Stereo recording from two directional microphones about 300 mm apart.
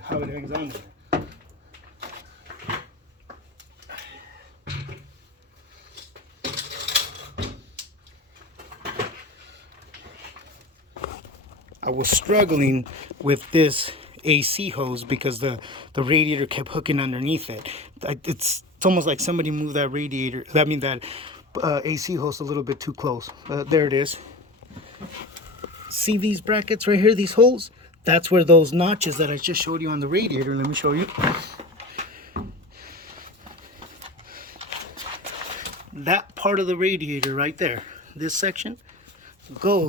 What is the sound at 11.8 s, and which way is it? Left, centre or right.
Speech, right.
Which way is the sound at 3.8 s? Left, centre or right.
Right.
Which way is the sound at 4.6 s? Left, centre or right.
Right.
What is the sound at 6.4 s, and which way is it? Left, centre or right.
Mechanisms, right.